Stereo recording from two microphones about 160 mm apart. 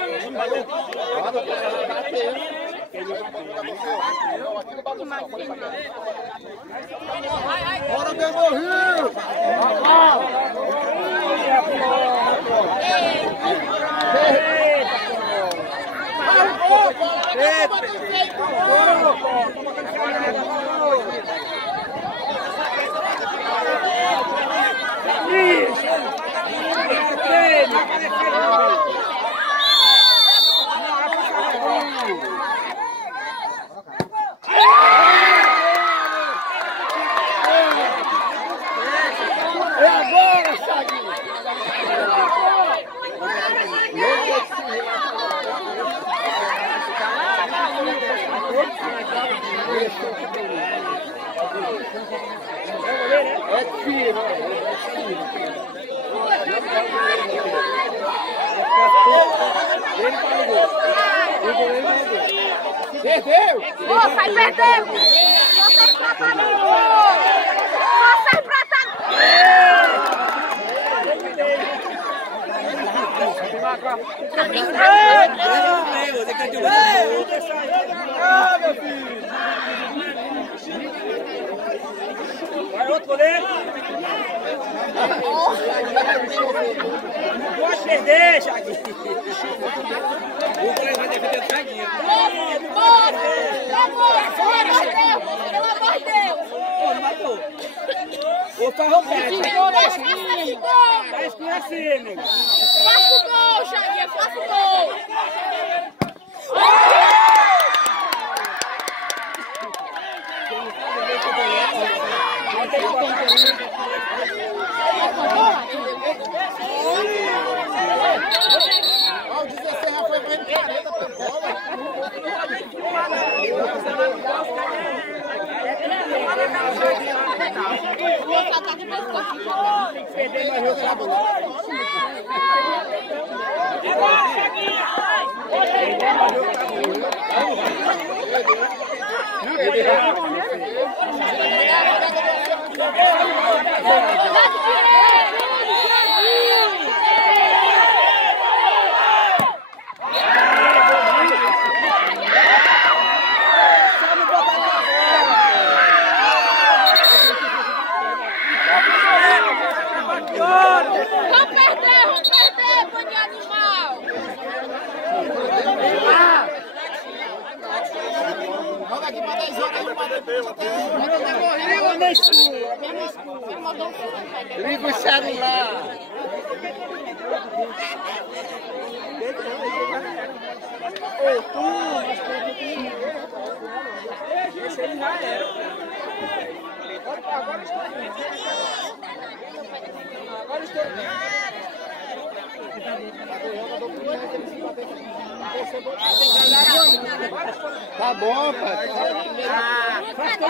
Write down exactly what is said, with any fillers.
Bora, Bebo Rio! É tiro, é tiro. Ele pegou. O goleiro pegou. Perdeu! Força aí, perdeu! Força aí pra tá no gol! Força aí pra tá no Ah, meu filho! Vai outro goleiro! Não pode perder, Chaguinho! O goleiro vai defender o Chaguinho! Bora! Bora! Fora, Chaguinho! Pelo amor de Deus! Pô, não matou! Ô, carro perde! Tá escuro assim, nego! Faça o gol, Chaguinho! Faça o gol! O dezesseis já foi vendo careta pra bola. Liga o celular. Esse aí já era. Agora estou Agora estou Tá bom, pai.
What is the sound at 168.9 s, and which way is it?
Chatter, 45° right (ahead or behind).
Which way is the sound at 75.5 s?
20° right (ahead or behind).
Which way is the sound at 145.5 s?
35° right (ahead or behind).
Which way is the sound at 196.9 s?
15° right (ahead or behind).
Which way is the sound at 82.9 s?
65° right (ahead or behind).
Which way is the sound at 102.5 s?
35° left (ahead or behind).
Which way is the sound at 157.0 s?
15° right (ahead or behind).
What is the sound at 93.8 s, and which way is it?
Chatter, 50° right (ahead or behind).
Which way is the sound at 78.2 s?
20° right (ahead or behind).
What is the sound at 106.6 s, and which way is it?
Crowd, 50° right (ahead or behind).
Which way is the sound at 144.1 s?
40° right (ahead or behind).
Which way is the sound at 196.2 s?
55° right (ahead or behind).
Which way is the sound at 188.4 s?
55° right (ahead or behind).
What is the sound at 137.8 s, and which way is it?
Chatter, 30° right (ahead or behind).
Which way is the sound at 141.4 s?
35° right (ahead or behind).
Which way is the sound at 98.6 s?
65° right (ahead or behind).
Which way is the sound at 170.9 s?
65° left (ahead or behind).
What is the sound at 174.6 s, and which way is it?
Chatter, 20° right (ahead or behind).